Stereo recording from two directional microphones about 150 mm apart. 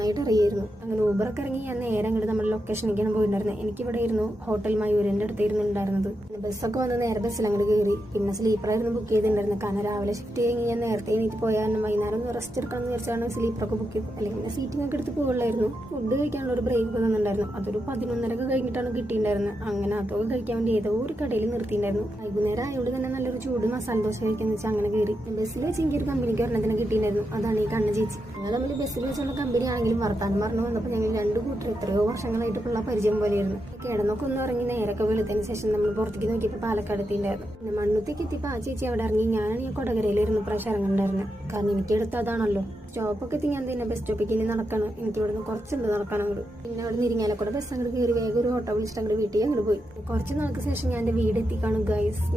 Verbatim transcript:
ആയിട്ട് അറിയായിരുന്നു. അങ്ങനെ ഊബറൊക്കെ ഇറങ്ങി ഞാൻ നേരെ അങ്ങോട്ട് നമ്മുടെ ലൊക്കേഷനിലേക്കാണ് പോയിട്ടുണ്ടായിരുന്നത്. എനിക്കിവിടെ ഇരുന്നു ഹോട്ടൽ മയൂരിൻ്റെ അടുത്തായിരുന്നു ഉണ്ടായിരുന്നത്. ബസ്സൊക്കെ വന്ന് നേരെ ബസ്സിൽ അങ്ങോട്ട് കയറി. പിന്നെ സ്ലീപ്പറായിരുന്നു ബുക്ക് ചെയ്തിട്ടുണ്ടായിരുന്നത്. കാരണം രാവിലെ ഷിഫ്റ്റ് കഴിഞ്ഞ് ഞാൻ നേരത്തെ എണീറ്റ് പോയാൽ വൈകുന്നേരം ഒന്ന് റെസ്റ്റ് എടുക്കണം എന്ന് വിചാരിച്ചാണ് സ്ലീപ്പറൊക്കെ ബുക്ക് ചെയ്തത്. അല്ലെങ്കിൽ പിന്നെ സീറ്റിംഗ് ഒക്കെ എടുത്ത് പോകുള്ളായിരുന്നു. ഫുഡ് കഴിക്കാനുള്ള ഒരു ബ്രേക്ക് തന്നിട്ടുണ്ടായിരുന്നു. അതൊരു പതിനൊന്നരക്ക് കഴിഞ്ഞിട്ടാണ് കിട്ടിയിട്ടുണ്ടായിരുന്നത്. അങ്ങനെ അതൊക്കെ കഴിക്കാൻ വേണ്ടി ഏതോ ഒരു കടയിൽ നിർത്തിയിട്ടുണ്ടായിരുന്നു. വൈകുന്നേരം ആയതുകൊണ്ട് തന്നെ നല്ലൊരു ചൂട് മസാല ദോശ കഴിക്കാന്ന് വെച്ചാൽ അങ്ങനെ കയറി. ബസ്സിൽ വെച്ച് എനിക്ക് ഒരു കമ്പനിക്ക് ഒരെണ്ണത്തിന് കിട്ടിയിട്ടുണ്ടായിരുന്നു. അതാണ് ഈ കണ്ണ ചേച്ചി. ഞങ്ങൾ തമ്മിൽ ബസ്സിൽ വെച്ചുള്ള കമ്പനി ആണെങ്കിലും വർത്താനം പറഞ്ഞു വന്നപ്പോൾ ഞങ്ങൾ രണ്ടു കൂട്ടർ എത്രയോ വർഷങ്ങളായിട്ടുള്ള പരിചയം പോലെയായിരുന്നു. കിടന്നൊക്കെ ഒന്ന് ഇറങ്ങി നേരൊക്കെ വെളുത്തതിന് ശേഷം നമ്മൾ പുറത്തേക്ക് നോക്കിയപ്പോൾ പാലക്കാട് എത്തിയിട്ടുണ്ടായിരുന്നു. പിന്നെ മണ്ണുത്തേക്ക് എത്തിയപ്പോൾ ആ ചേച്ചി അവിടെ ഇറങ്ങി. ഞാനാണ് ഈ കൊടകരയിലായിരുന്നു പ്രാവശ്യം ഇറങ്ങുന്നുണ്ടായിരുന്നത്. കാരണം എനിക്ക് എടുത്ത് അതാണല്ലോ. സ്റ്റോപ്പൊക്കെ എത്തി ഞാൻ തന്നെ ബസ് സ്റ്റോപ്പിലേക്ക് ഇനി നടക്കണം. എനിക്ക് ഇവിടെ നിന്ന് കുറച്ചുണ്ട് നടക്കണം അങ്ങോട്ട്. പിന്നെ അവിടെ നിന്ന് ഇരിങ്ങാലക്കൂടെ ബസ് അങ്ങോട്ട് കയറി വേഗം ഒരു ഓട്ടോ വിളിച്ചിട്ട് അങ്ങോട്ട് വീട്ടിൽ അങ്ങോട്ട് പോയി. കുറച്ച് നാൾക്ക് ശേഷം ഞാൻ എൻ്റെ വീട് എത്തിക്കാണ് ഗൈസ്.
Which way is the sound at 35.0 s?
15° right (ahead or behind).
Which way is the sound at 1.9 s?
15° right (ahead or behind).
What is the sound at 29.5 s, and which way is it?
A woman's voice, 20° right (ahead or behind).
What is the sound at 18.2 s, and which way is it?
A woman's voice, 10° right (ahead or behind).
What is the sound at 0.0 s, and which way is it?
A woman's voice, 25° right (ahead or behind).